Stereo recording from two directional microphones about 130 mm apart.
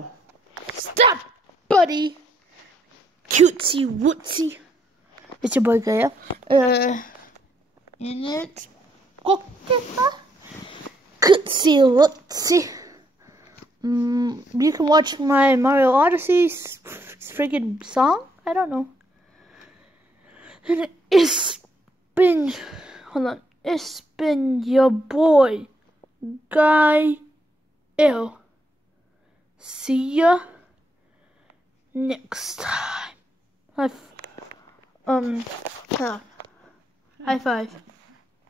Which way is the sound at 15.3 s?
10° right (ahead or behind).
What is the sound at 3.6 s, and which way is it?
Speech, 40° right (ahead or behind).